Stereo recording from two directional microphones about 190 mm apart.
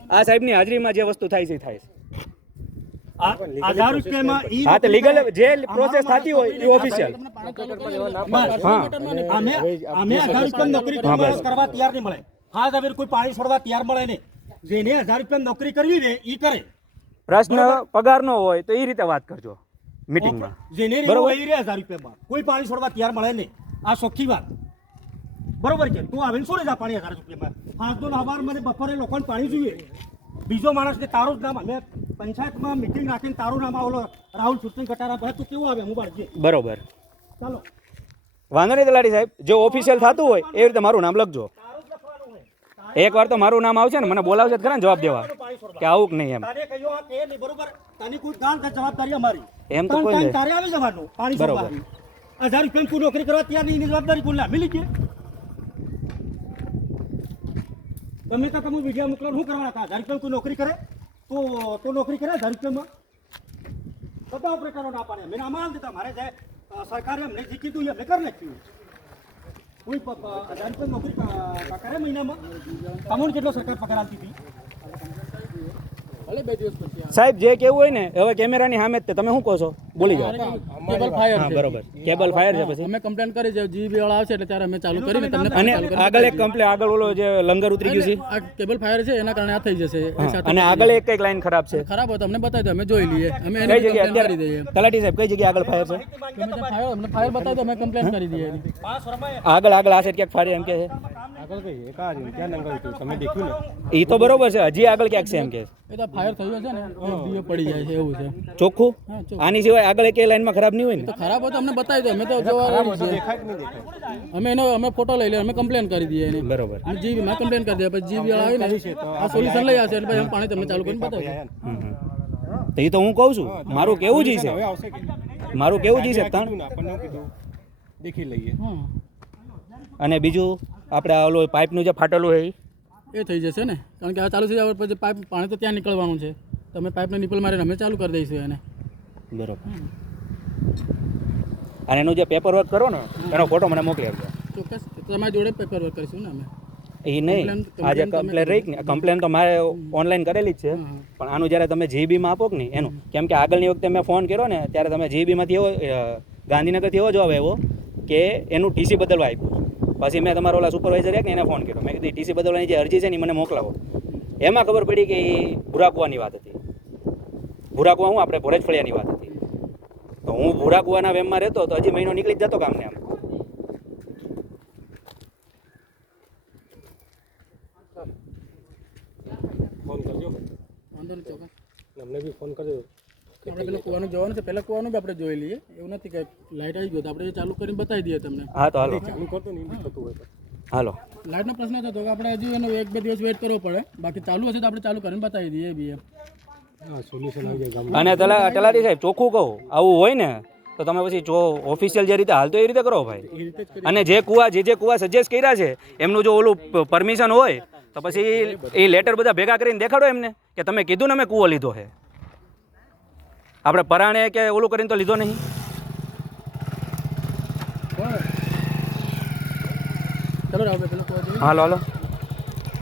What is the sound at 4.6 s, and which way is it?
A man's voice, 45° right (ahead or behind).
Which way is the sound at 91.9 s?
45° right (ahead or behind).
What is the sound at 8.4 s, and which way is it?
Speech, 35° right (ahead or behind).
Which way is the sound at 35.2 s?
30° right (ahead or behind).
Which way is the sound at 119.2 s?
45° right (ahead or behind).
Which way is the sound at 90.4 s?
25° right (ahead or behind).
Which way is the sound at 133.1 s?
50° right (ahead or behind).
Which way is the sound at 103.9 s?
35° right (ahead or behind).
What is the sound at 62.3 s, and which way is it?
Speech, 60° left (ahead or behind).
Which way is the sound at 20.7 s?
35° right (ahead or behind).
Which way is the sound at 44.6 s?
25° right (ahead or behind).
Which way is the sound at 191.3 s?
50° right (ahead or behind).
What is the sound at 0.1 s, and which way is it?
A man's voice, 60° right (ahead or behind).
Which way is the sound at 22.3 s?
20° right (ahead or behind).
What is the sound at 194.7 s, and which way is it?
A man's voice, 70° right (ahead or behind).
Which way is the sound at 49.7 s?
25° right (ahead or behind).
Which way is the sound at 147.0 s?
35° right (ahead or behind).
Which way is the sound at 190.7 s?
35° right (ahead or behind).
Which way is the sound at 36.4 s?
40° right (ahead or behind).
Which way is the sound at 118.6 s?
30° right (ahead or behind).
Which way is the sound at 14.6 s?
50° right (ahead or behind).